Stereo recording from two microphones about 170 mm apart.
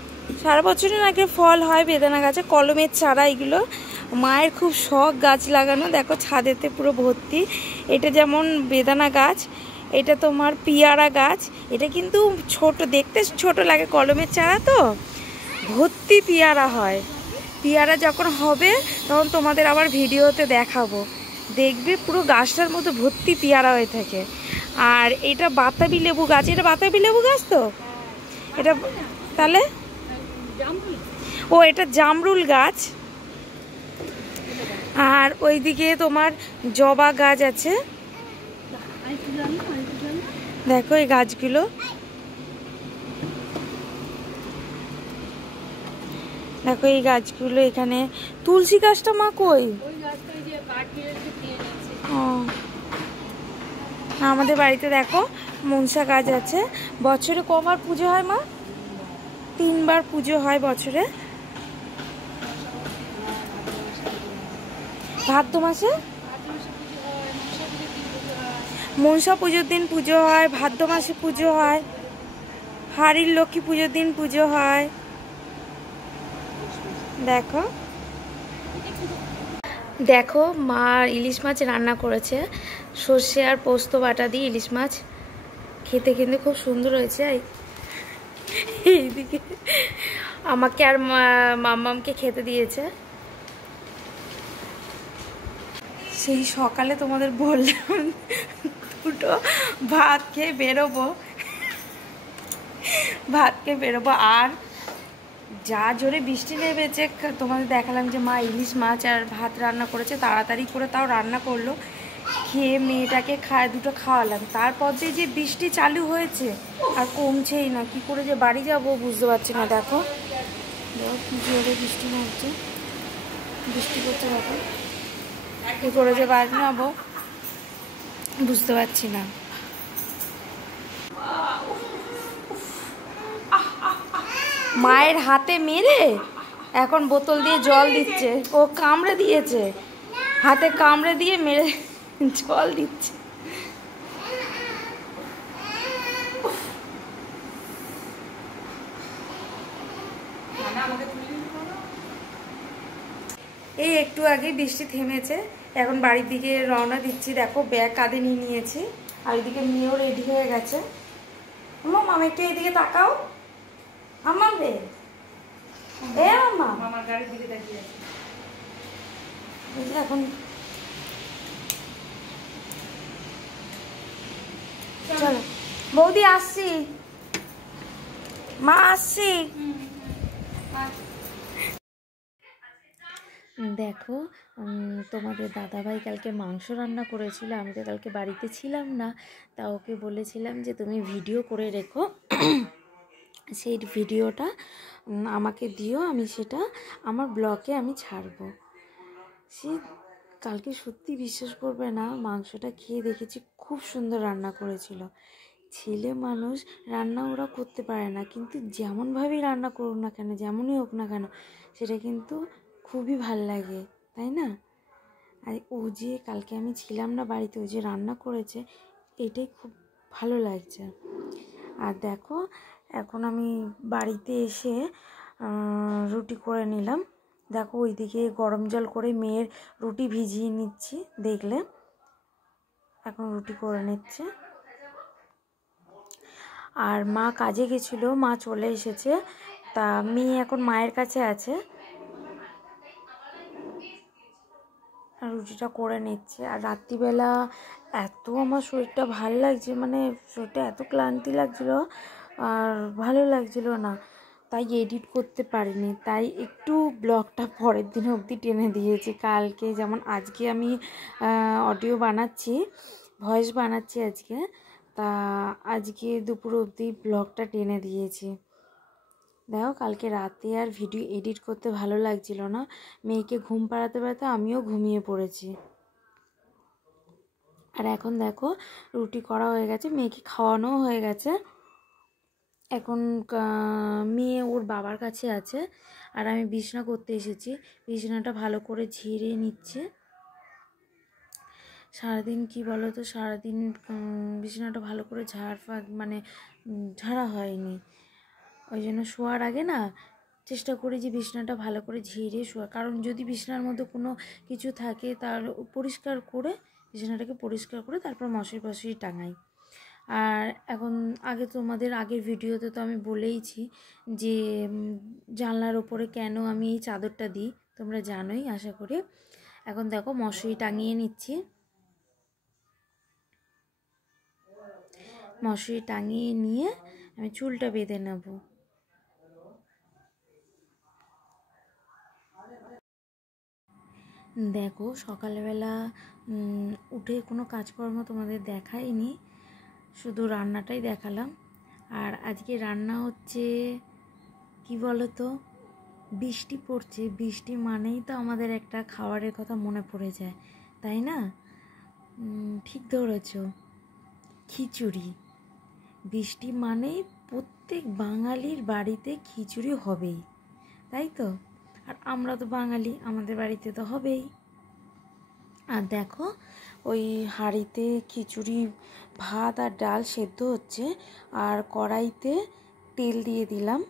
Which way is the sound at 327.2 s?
Centre (ahead or behind).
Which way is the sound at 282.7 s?
5° left (ahead or behind).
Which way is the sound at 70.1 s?
5° right (ahead or behind).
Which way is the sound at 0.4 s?
10° right (ahead or behind).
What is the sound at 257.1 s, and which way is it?
A woman's voice, 5° right (ahead or behind).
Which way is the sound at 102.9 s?
5° right (ahead or behind).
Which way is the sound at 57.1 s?
30° right (ahead or behind).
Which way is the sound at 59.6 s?
20° right (ahead or behind).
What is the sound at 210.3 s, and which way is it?
Speech, 5° right (ahead or behind).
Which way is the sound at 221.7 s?
10° left (ahead or behind).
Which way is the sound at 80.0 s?
5° right (ahead or behind).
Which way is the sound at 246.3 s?
10° left (ahead or behind).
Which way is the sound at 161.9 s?
30° left (ahead or behind).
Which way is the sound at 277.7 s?
10° left (ahead or behind).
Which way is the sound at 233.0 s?
Centre (ahead or behind).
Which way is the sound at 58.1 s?
15° right (ahead or behind).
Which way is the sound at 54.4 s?
5° right (ahead or behind).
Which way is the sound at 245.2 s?
Centre (ahead or behind).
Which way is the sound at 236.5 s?
Centre (ahead or behind).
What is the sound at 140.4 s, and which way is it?
Speech, 5° right (ahead or behind).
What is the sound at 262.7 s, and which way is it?
Speech, 20° right (ahead or behind).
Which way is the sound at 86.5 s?
30° right (ahead or behind).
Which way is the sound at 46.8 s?
5° right (ahead or behind).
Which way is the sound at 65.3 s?
20° right (ahead or behind).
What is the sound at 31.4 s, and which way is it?
Speech, 5° right (ahead or behind).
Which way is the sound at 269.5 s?
Centre (ahead or behind).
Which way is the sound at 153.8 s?
10° right (ahead or behind).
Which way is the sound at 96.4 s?
10° right (ahead or behind).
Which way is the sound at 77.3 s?
5° right (ahead or behind).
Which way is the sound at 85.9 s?
10° right (ahead or behind).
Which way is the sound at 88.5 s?
10° right (ahead or behind).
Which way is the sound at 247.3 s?
10° right (ahead or behind).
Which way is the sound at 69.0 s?
10° right (ahead or behind).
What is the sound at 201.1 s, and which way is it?
A woman's voice, centre (ahead or behind).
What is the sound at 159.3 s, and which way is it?
A woman's voice, 10° left (ahead or behind).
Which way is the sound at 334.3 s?
5° left (ahead or behind).